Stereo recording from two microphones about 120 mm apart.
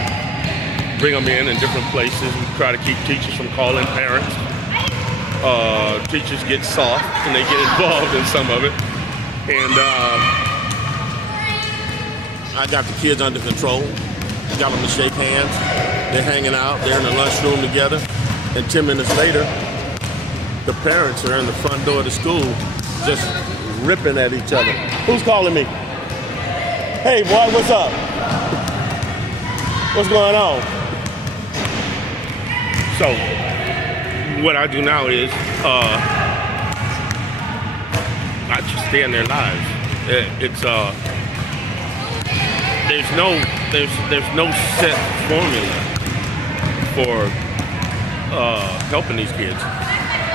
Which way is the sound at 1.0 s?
20° right (ahead or behind).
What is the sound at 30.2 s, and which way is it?
Speech, 35° right (ahead or behind).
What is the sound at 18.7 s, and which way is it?
Speech, 35° right (ahead or behind).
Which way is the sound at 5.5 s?
10° right (ahead or behind).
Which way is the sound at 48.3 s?
5° right (ahead or behind).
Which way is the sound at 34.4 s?
10° right (ahead or behind).